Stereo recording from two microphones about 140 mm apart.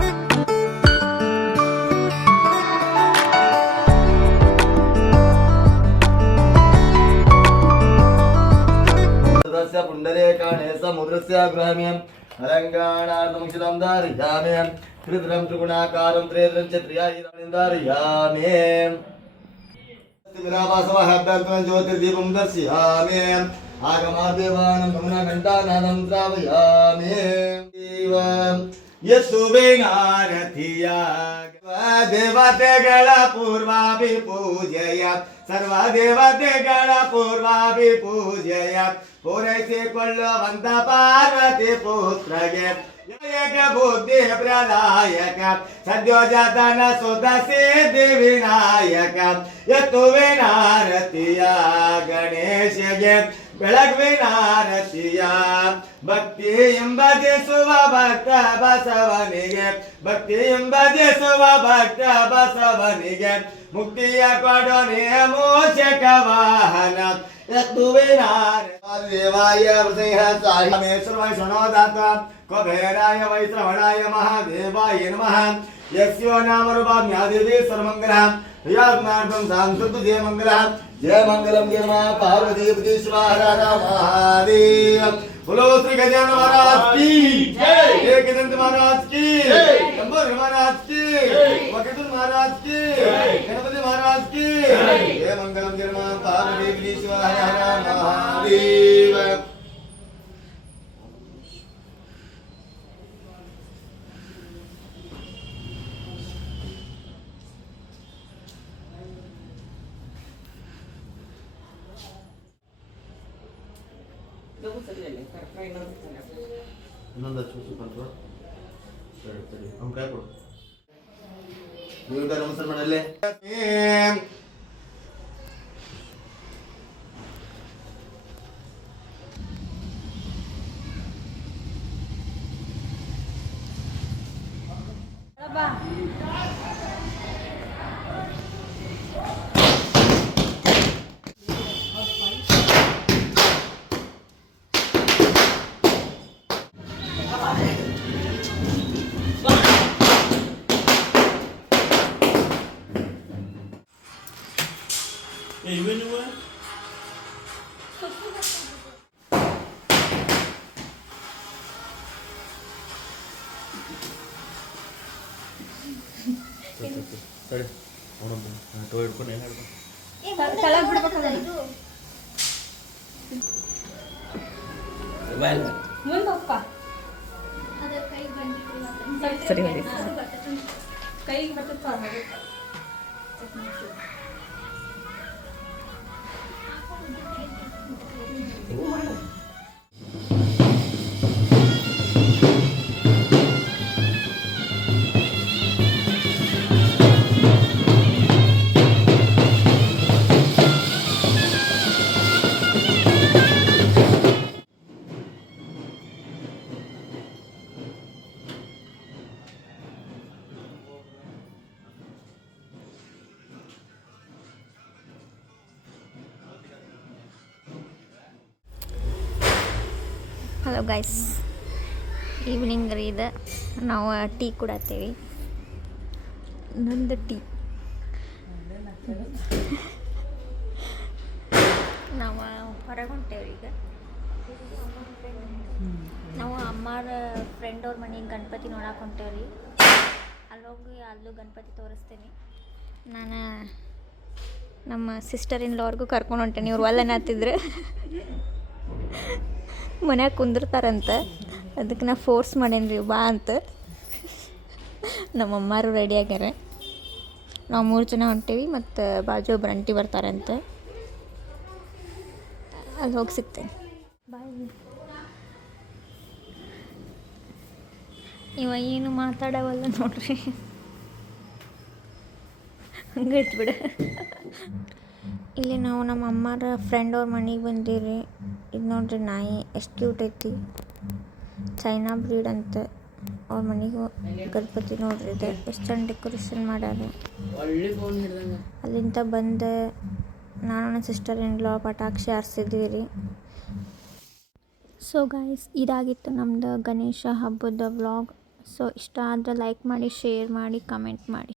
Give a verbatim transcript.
पुंडरीकाणे समुद्रस्य गृहम्यं रंगाणार्धमुक्षितं धारयाम्यं कृद्रं त्रिगुणाकारं त्रेद्रं च त्रियायिराणिं धारयामि विरावासवहाभ्यर्थनं ज्योतिर्दीपं दर्शयामि आगमादेवानं गमनघण्टानादं श्रावयामि यस्सु वेगारथिया देवतेಗಳ पूर्वाभिपूजय सर्व देवतेಗಳ पूर्वाभिपूजय पूरैಸಿಕೊಳ್ಳುವಂತ ಪಾರ್ವತಿ ಪುತ್ರಗೆ ಏಕ ಬುದ್ಧಿ ಪ್ರದಾಯಕ ಸದ್ಯೋಜಾತನ ಸುತ ಸಿದ್ಧಿ ವಿನಾಯಕ ಎತ್ತುವಿನಾರತಿಯ ಗಣೇಶಗೆ ಬೆಳಗ್ವಿನಾರತಿಯ ಭಕ್ತಿ ಎಂಬದಿಸುವ ಭಕ್ತ ಬಸವನಿಗೆ ಭಕ್ತಿ ಎಂಬದಿಸುವ ಭಕ್ತ ಬಸವನಿಗೆ ಮುಕ್ತಿಯ ಕೊಡೋನೆ ಮೋಚಕ ವಾಹನ देवाय सिंहमेश्वराय शृणोदाता कुबेराय वैश्रवणाय महादेवाय नमः यस्यो नाम रूपाम्यादिति सर्वमङ्गलः यात्मार्थं सांसुतु जय मंगलः जय मंगलम जय मां पार्वती पति शिवाहर महादेव बोलो श्री गजानन महाराज की जय एकदंत महाराज की जय शंभू महाराज की वक्रतुंड महाराज की गणपति महाराज की जय मंगलम जय मां पार्वती पति शिवाहर महादेव ಇನ್ನೊಂದು చూసుకుంటారు ಸರಿ ಸರಿ हम काय ಕೊಡು ನೀವು ನಮಸ್ಕಾರ ಮಾಡಲೇ ಬಾ Hey, when you were? ಸರಿ ಟೋ ಹಿಡ್ಕೊಂಡು ಏನು ಸರಿ ಕೈಗೆ ಬರ್ತಪ್ಪ ಹಲೋ ಗೈಸ್, ಈವ್ನಿಂಗ್ ರೀ ಇದು. ನಾವು ಟೀ ಕುಡತ್ತೀವಿ. ನಂದು ಟೀ ನಾವು ಹೊರಗೆ ಹೊಂಟೇವಿ ಈಗ. ನಾವು ಅಮ್ಮಾರ ಫ್ರೆಂಡ್ ಅವ್ರ ಮನೆಗೆ ಗಣಪತಿ ನೋಡಕ್ಕೆ ಹೊಂಟೇವ್ರಿ. ಅಲ್ಲೋಗಿ ಅಲ್ಲೂ ಗಣಪತಿ ತೋರಿಸ್ತೀನಿ. ನಾನು ನಮ್ಮ ಸಿಸ್ಟರ್ ಇನ್ ಲಾವ್ರಿಗೂ ಕರ್ಕೊಂಡು ಹೊಂಟೇನಿ. ಇವ್ರು ಒಲ್ಲನತ್ತಿದ್ರು, ಮನ್ಯಾಗ ಕುಂದಿರ್ತಾರಂತ. ಅದಕ್ಕೆ ನಾ ಫೋರ್ಸ್ ಮಾಡೇನಿ ರೀ ಬಾ ಅಂತ. ನಮ್ಮಮ್ಮಾರು ರೆಡಿ ಆಗ್ಯಾರ. ನಾವು ಮೂರು ಜನ ಹೊಂಟೇವಿ, ಮತ್ತು ಬಾಜು ಒಬ್ರು ಅಂಟಿ ಬರ್ತಾರಂತ. ಅಲ್ಲಿ ಹೋಗಿ ಸಿಗ್ತೇನೆ. ಬಾಯ್. ಇವ ಏನು ಮಾತಾಡವಲ್ಲ ನೋಡ್ರಿ, ಹಂಗೈತೆ ಬಿಡ. ಇಲ್ಲಿ ನಾವು ನಮ್ಮ ಅಮ್ಮಾರ ಫ್ರೆಂಡ್ ಅವ್ರ ಮನೆಗೆ ಬಂದೀವಿ. ಇದು ನೋಡ್ರಿ ನಾಯಿ ಎಷ್ಟು ಕ್ಯೂಟ್ ಐತಿ. ಚೈನಾ ಬ್ರೀಡ್ ಅಂತ. ಅವ್ರ ಮನೆಗೂ ಗಣಪತಿ ನೋಡ್ರಿ ಇದೆ ಎಷ್ಟು ಚಂದ ಡೆಕೋರೇಷನ್ ಮಾಡ್ಯಾರ. ಅಲ್ಲಿಂದ ಬಂದು ನಾನು ನನ್ನ ಸಿಸ್ಟರ್ ಇನ್ ಲಾ ಪಟಾಕ್ಷಿ ಹಾರಿಸಿದ್ವಿ ರೀ. ಸೊ ಗಾಯ್ಸ್, ಇದಾಗಿತ್ತು ನಮ್ಮದು ಗಣೇಶ ಹಬ್ಬದ ವ್ಲಾಗ್. ಸೊ ಇಷ್ಟ ಆದರೆ ಲೈಕ್ ಮಾಡಿ, ಶೇರ್ ಮಾಡಿ, ಕಮೆಂಟ್ ಮಾಡಿ.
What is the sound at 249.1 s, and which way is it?
A woman's voice, 15° right (ahead or behind).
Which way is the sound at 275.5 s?
30° right (ahead or behind).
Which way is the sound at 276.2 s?
20° right (ahead or behind).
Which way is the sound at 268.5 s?
Centre (ahead or behind).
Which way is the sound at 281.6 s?
25° right (ahead or behind).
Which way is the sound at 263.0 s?
30° right (ahead or behind).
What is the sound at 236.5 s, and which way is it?
A woman's voice, 5° left (ahead or behind).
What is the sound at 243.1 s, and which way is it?
Speech, 60° left (ahead or behind).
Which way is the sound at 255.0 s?
25° right (ahead or behind).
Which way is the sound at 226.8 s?
15° left (ahead or behind).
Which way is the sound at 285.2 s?
15° right (ahead or behind).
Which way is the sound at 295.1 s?
40° right (ahead or behind).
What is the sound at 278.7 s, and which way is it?
A woman's voice, 30° right (ahead or behind).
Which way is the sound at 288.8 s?
25° right (ahead or behind).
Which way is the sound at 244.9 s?
Centre (ahead or behind).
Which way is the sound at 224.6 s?
5° left (ahead or behind).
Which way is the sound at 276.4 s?
35° right (ahead or behind).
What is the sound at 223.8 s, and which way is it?
Speech, 5° right (ahead or behind).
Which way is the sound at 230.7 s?
30° right (ahead or behind).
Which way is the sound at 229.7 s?
15° right (ahead or behind).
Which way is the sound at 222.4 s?
5° left (ahead or behind).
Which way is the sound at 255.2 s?
25° right (ahead or behind).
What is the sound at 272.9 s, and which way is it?
Speech, 5° left (ahead or behind).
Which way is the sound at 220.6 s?
15° right (ahead or behind).